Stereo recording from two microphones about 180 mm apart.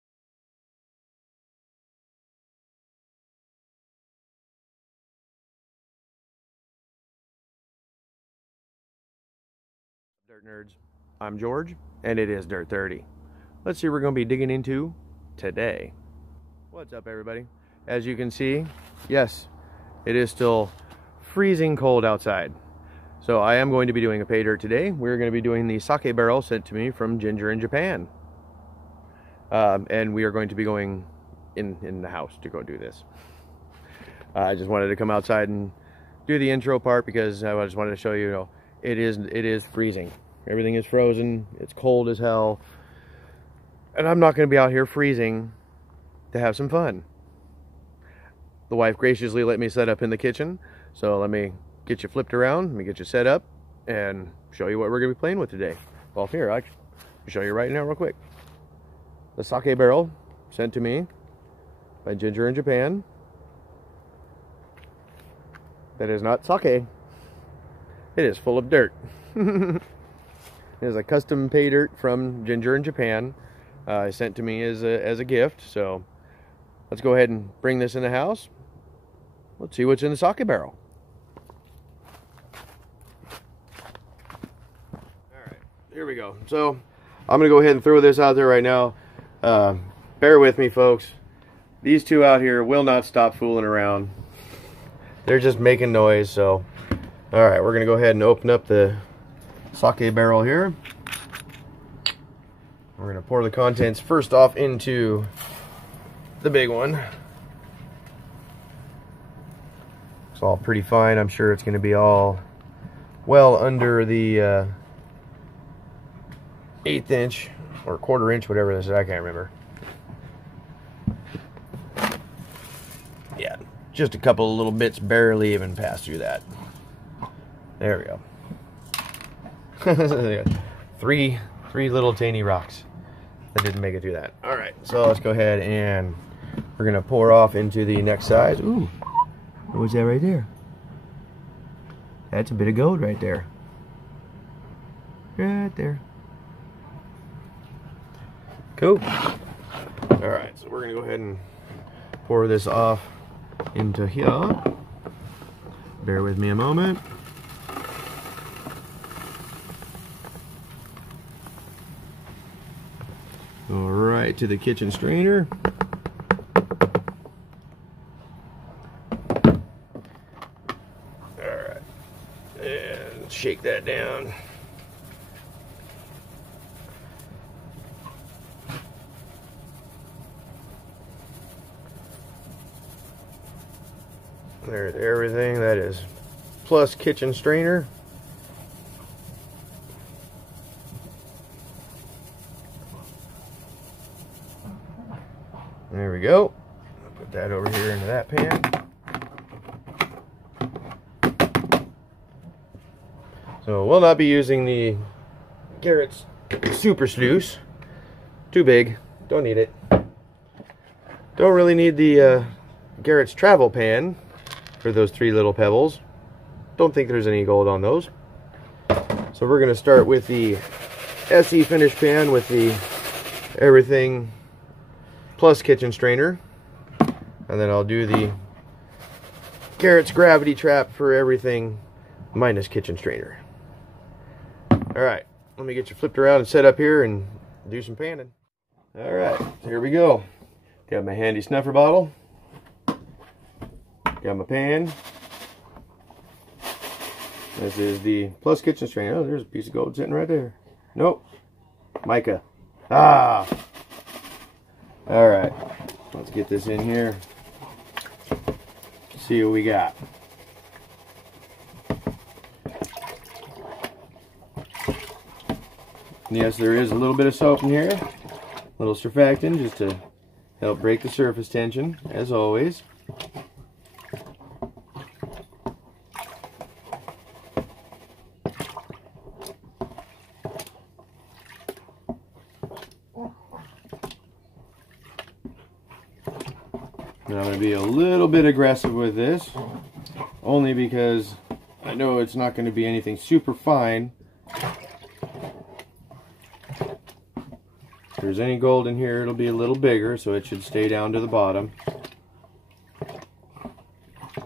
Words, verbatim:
Dirt Nerds, I'm George, and it is Dirt thirty. Let's see what we're going to be digging into today. What's up, everybody? As you can see, yes, it is still freezing cold outside. So I am going to be doing a pay dirt today. We're going to be doing the sake barrel sent to me from Ginger in Japan. Um, and we are going to be going in, in the house to go do this. Uh, I just wanted to come outside and do the intro part because I just wanted to show you, you know, It is, it is freezing. Everything is frozen. It's cold as hell. And I'm not going to be out here freezing to have some fun. The wife graciously let me set up in the kitchen. So let me get you flipped around. Let me get you set up and show you what we're going to be playing with today. Well, here, I'll show you right now real quick. The sake barrel sent to me by Ginger in Japan. That is not sake. It is full of dirt. It is a custom pay dirt from Ginger in Japan. Uh, sent to me as a, as a gift. So let's go ahead and bring this in the house. Let's see what's in the sake barrel. Alright, here we go. So I'm going to go ahead and throw this out there right now. Uh, bear with me, folks. These two out here will not stop fooling around. They're just making noise, so... Alright, we're going to go ahead and open up the sake barrel here. We're going to pour the contents first off into the big one. It's all pretty fine. I'm sure it's going to be all well under the uh, eighth inch or quarter inch, whatever this is. I can't remember. Yeah, just a couple of little bits barely even passed through that. There we go. three, three little tiny rocks that didn't make it through that. All right, so let's go ahead and we're gonna pour off into the next size. Ooh, what's that right there? That's a bit of gold right there. Right there. Cool. All right, so we're gonna go ahead and pour this off into here. Bear with me a moment. All right, to the kitchen strainer. Alright. And shake that down. There's everything. That is Plus kitchen strainer. There we go. Put that over here into that pan. So we'll not be using the Garrett's Super Sluice. Too big. Don't need it. Don't really need the uh, Garrett's Travel Pan for those three little pebbles. Don't think there's any gold on those. So we're going to start with the S E finish pan with the Everything Plus kitchen strainer. And then I'll do the Garrett's Gravity Trap for Everything minus kitchen strainer. Alright, let me get you flipped around and set up here and do some panning. Alright, here we go. Got my handy snuffer bottle. Got my pan. This is the Plus kitchen strainer. Oh, there's a piece of gold sitting right there. Nope. Mica. Ah! Alright, let's get this in here. See what we got. Yes, there is a little bit of soap in here. A little surfactant just to help break the surface tension, as always. And I'm going to be a little bit aggressive with this, only because I know it's not going to be anything super fine. If there's any gold in here, it'll be a little bigger, so it should stay down to the bottom.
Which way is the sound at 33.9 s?
Centre (ahead or behind).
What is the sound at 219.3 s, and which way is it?
Speech, 20° right (ahead or behind).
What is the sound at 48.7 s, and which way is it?
Speech, 5° right (ahead or behind).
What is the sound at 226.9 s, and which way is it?
Chop, centre (ahead or behind).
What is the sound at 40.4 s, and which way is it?
Speech, 45° left (ahead or behind).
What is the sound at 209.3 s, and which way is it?
Speech, 25° right (ahead or behind).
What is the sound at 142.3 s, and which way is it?
Speech, centre (ahead or behind).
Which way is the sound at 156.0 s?
20° right (ahead or behind).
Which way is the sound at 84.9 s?
Centre (ahead or behind).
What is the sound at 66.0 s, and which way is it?
Speech, 15° right (ahead or behind).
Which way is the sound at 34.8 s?
Centre (ahead or behind).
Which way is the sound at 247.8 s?
15° left (ahead or behind).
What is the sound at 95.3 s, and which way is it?
Speech, centre (ahead or behind).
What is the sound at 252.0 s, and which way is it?
Speech, 10° left (ahead or behind).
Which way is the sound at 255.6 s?
10° left (ahead or behind).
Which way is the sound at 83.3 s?
5° right (ahead or behind).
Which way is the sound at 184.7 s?
Centre (ahead or behind).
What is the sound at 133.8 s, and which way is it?
Speech, centre (ahead or behind).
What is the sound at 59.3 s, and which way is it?
Speech, 15° right (ahead or behind).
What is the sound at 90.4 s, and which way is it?
Speech, 15° left (ahead or behind).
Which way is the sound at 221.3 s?
10° left (ahead or behind).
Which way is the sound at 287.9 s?
35° left (ahead or behind).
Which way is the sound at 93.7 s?
10° left (ahead or behind).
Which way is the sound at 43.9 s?
5° right (ahead or behind).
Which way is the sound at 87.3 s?
5° right (ahead or behind).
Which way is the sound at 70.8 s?
15° right (ahead or behind).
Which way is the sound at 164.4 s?
40° right (ahead or behind).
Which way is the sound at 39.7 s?
30° left (ahead or behind).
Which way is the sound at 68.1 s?
10° right (ahead or behind).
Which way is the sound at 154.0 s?
5° right (ahead or behind).